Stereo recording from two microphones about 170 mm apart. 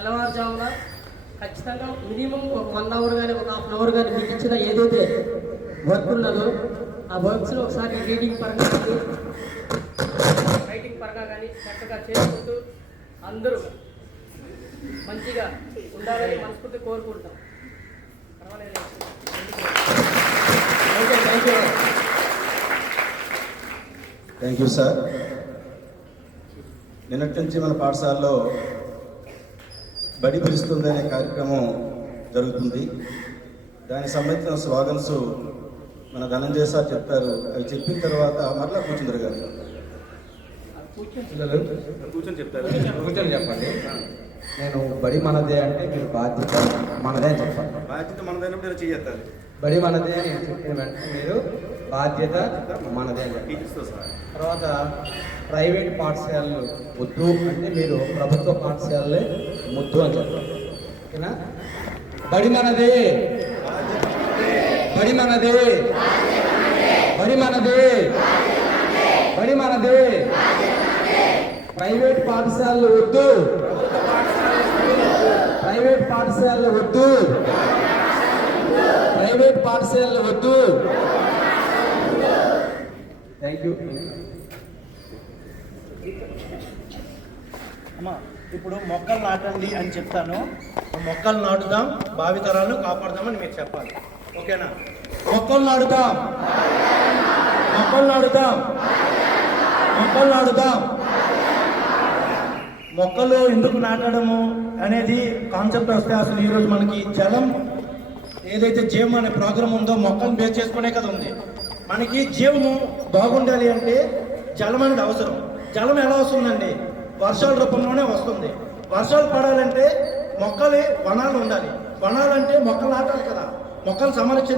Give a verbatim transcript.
తెల్లవారుజామున ఖచ్చితంగా మినిమం ఒక వన్ అవర్ కానీ ఒక హాఫ్ అన్ అవర్ కానీ మీకు ఇచ్చిన ఏదైతే వర్క్ ఉన్నదో ఆ వర్క్స్లో ఒకసారి రీడింగ్ పరంగా కానీ రైటింగ్ పరంగా కానీ చక్కగా చేసుకుంటూ అందరూ మంచిగా ఉండాలని మనస్ఫూర్తి కోరుకుంటాం. Thank you sir. నిన్నటి నుంచి మన పాఠశాలలో బడి పిలుస్తుంది అనే కార్యక్రమం జరుగుతుంది. దానికి సంబంధించిన స్లోగన్స్ మన ధనంజయ సార్ చెప్పారు. అవి చెప్పిన తర్వాత మరలా కూర్చుందరు గారు కూర్చొని చెప్తారు. కూర్చొని చెప్పండి. నేను బడి మనదే అంటే మీరు బాధ్యత మనదే అని చెప్పండి. బాధ్యత మనదైనప్పుడు చేయాలి. బడి మనదే అని చెప్పిన వెంటనే మీరు బాధ్యత మనదే అని చెప్పి తర్వాత ప్రైవేట్ పాఠశాలలు వద్దు అంటే మీరు ప్రభుత్వ పాఠశాలలే ముద్దు అని చెప్పండి. ఓకేనా? బడి మనదే, బడి మనదే, బడి మనదే, బడి మనదే. ప్రైవేట్ పాఠశాలలు వద్దు, ప్రైవేట్ పాఠశాలలు వద్దు, ప్రైవేట్ పాఠశాలలు వద్దు. థ్యాంక్ యూ అమ్మా. ఇప్పుడు మొక్కలు నాటండి అని చెప్తాను. మొక్కలు నాటుదాం, భావితరాలను కాపాడుదామని మీరు చెప్పాలి. ఓకేనా? మొక్కలు నాటుదాం, మొక్కలు నాటుదాం, మొక్కలు నాటుదాం. మొక్కలు ఎందుకు నాటడము అనేది కాన్సెప్ట్ వస్తే అసలు ఈరోజు మనకి జలం ఏదైతే జీవం అనే ప్రోగ్రామ్ ఉందో మొక్కలను బేస్ చేసుకునే కదా ఉంది. మనకి జీవము బాగుండాలి అంటే జలం అనేది అవసరం. జలం ఎలా వస్తుందండి? వర్షాల రూపంలోనే వస్తుంది. వర్షాలు పడాలంటే మొక్కలు వనాలు ఉండాలి. వనాలంటే మొక్కలు నాటాలి కదా, మొక్కలు సంరక్షించాలి.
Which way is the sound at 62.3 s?
40° right (ahead or behind).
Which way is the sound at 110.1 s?
30° right (ahead or behind).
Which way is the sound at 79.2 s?
30° left (ahead or behind).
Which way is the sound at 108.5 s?
90° right.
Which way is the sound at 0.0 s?
15° right (ahead or behind).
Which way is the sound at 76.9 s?
20° left (ahead or behind).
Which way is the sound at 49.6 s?
15° right (ahead or behind).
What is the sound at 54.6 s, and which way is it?
A man's voice, 15° right (ahead or behind).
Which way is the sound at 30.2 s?
15° right (ahead or behind).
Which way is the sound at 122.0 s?
35° right (ahead or behind).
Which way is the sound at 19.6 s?
15° right (ahead or behind).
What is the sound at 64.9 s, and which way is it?
A man's voice, 90° right.